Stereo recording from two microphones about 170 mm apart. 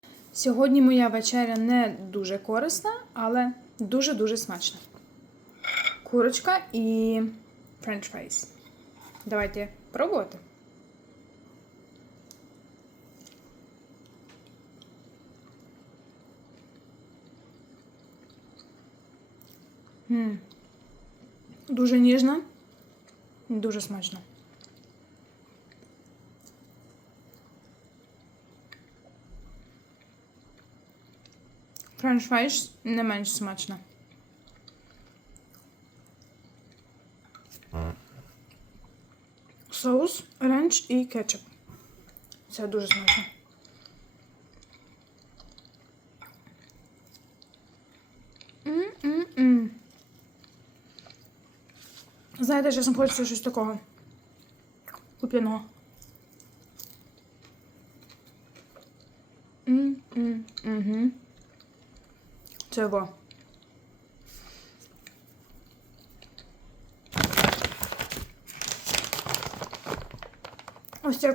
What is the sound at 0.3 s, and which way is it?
A woman's voice, 20° left (ahead or behind).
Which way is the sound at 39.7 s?
25° left (ahead or behind).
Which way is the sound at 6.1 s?
20° left (ahead or behind).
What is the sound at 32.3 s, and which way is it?
A woman's voice, 20° left (ahead or behind).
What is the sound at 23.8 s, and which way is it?
Speech, 20° left (ahead or behind).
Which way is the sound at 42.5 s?
20° left (ahead or behind).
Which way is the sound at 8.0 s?
50° right (ahead or behind).